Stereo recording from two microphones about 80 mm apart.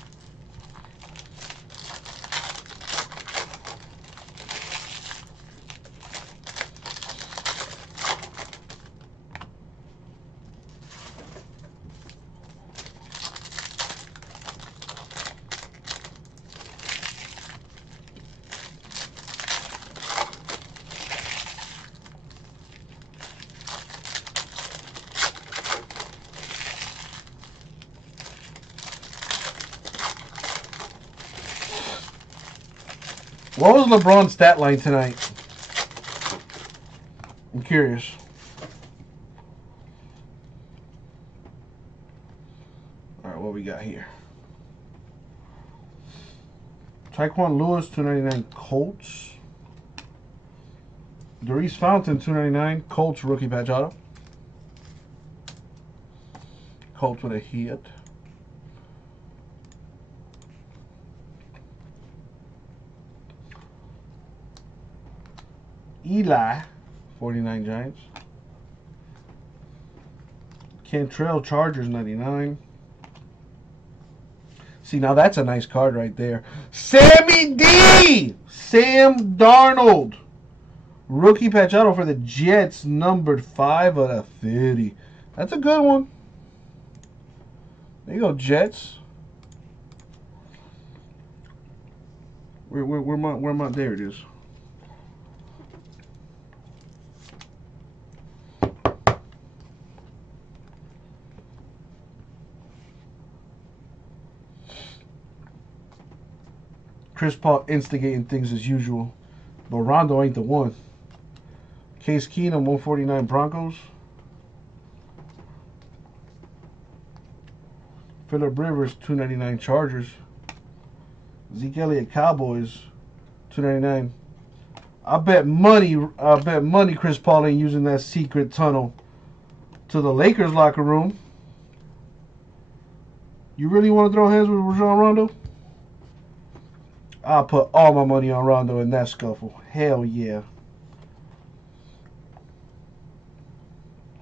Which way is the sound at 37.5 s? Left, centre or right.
Centre.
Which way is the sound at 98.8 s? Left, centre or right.
Centre.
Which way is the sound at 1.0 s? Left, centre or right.
Centre.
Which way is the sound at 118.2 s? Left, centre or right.
Centre.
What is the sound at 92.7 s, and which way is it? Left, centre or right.
Speech, left.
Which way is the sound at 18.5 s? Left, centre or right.
Centre.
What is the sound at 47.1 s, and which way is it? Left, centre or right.
Speech, centre.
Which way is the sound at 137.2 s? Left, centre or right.
Centre.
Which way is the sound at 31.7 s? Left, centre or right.
Centre.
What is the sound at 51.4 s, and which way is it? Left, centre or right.
Speech, centre.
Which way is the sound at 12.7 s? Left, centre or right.
Centre.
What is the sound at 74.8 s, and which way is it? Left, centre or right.
Speech, centre.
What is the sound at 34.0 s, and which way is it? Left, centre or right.
Speech, centre.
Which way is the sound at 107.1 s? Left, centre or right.
Centre.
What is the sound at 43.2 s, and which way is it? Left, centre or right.
Speech, centre.